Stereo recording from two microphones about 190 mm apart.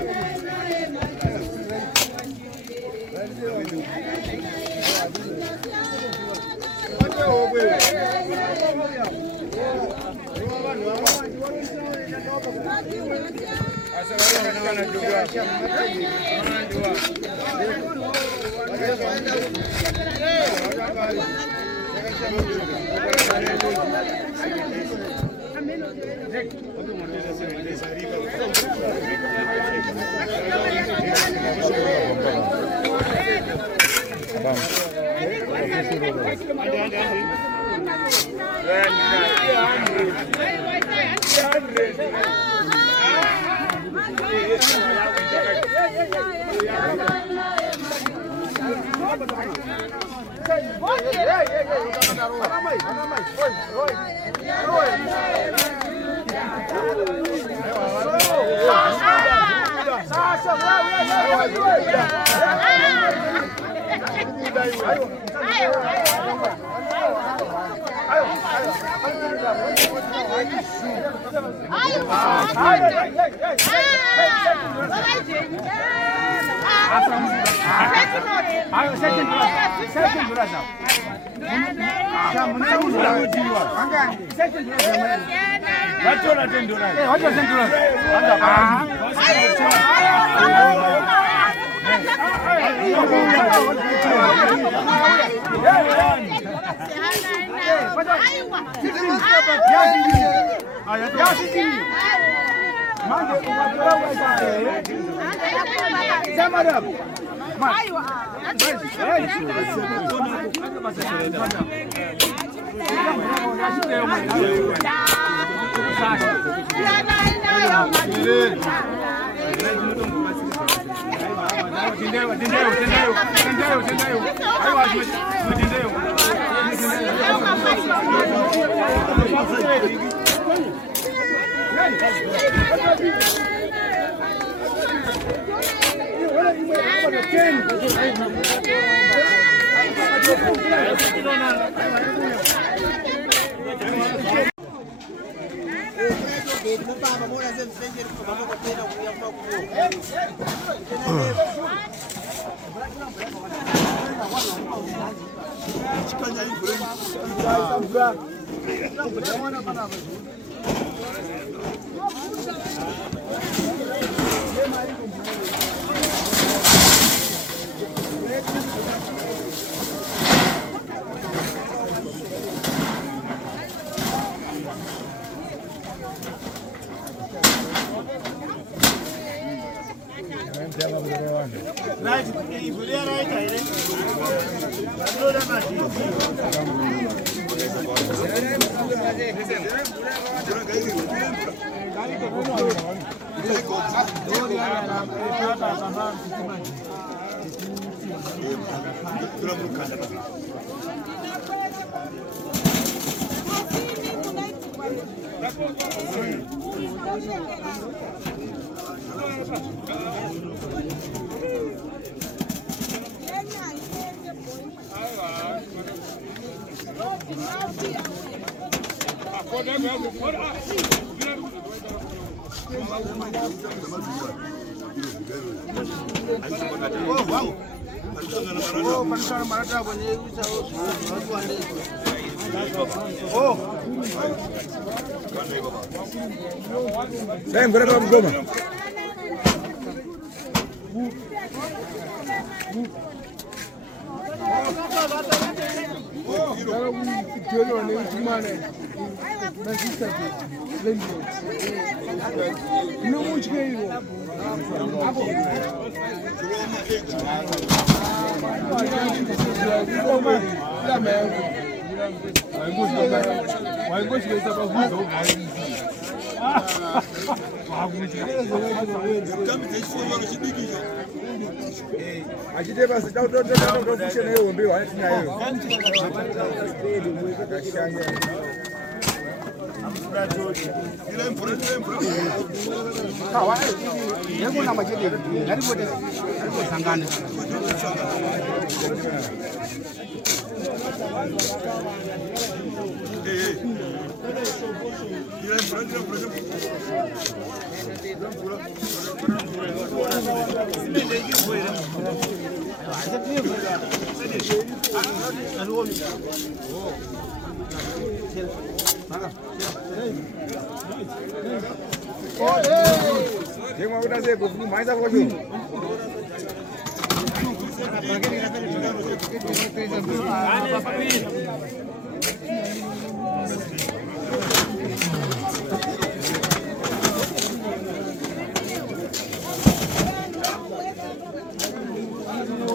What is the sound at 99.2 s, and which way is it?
Chatter, 15° left (ahead or behind).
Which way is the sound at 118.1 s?
5° right (ahead or behind).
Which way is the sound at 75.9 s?
Centre (ahead or behind).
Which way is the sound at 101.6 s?
5° left (ahead or behind).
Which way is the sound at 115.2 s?
10° left (ahead or behind).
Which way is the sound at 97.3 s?
5° left (ahead or behind).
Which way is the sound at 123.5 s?
5° right (ahead or behind).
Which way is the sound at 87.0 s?
Centre (ahead or behind).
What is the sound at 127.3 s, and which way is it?
Chatter, 10° left (ahead or behind).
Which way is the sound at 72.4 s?
Centre (ahead or behind).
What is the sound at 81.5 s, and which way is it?
Speech, centre (ahead or behind).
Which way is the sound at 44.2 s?
65° right (ahead or behind).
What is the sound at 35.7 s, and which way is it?
Chatter, 60° right (ahead or behind).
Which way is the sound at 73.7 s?
5° left (ahead or behind).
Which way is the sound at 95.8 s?
25° left (ahead or behind).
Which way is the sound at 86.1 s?
20° left (ahead or behind).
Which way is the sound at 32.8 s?
65° right (ahead or behind).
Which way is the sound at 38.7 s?
65° right (ahead or behind).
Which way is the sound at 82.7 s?
15° left (ahead or behind).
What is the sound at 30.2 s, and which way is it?
Chatter, 75° right (ahead or behind).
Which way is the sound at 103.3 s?
5° right (ahead or behind).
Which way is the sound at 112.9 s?
5° right (ahead or behind).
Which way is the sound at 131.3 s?
55° right (ahead or behind).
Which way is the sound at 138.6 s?
60° right (ahead or behind).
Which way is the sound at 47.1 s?
30° right (ahead or behind).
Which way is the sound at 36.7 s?
50° right (ahead or behind).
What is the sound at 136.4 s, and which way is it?
Run, 60° right (ahead or behind).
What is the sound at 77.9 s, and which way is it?
A man's voice, 10° left (ahead or behind).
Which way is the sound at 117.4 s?
10° right (ahead or behind).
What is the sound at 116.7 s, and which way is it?
Speech, 10° left (ahead or behind).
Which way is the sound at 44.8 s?
65° right (ahead or behind).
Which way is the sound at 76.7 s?
15° left (ahead or behind).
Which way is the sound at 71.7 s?
Centre (ahead or behind).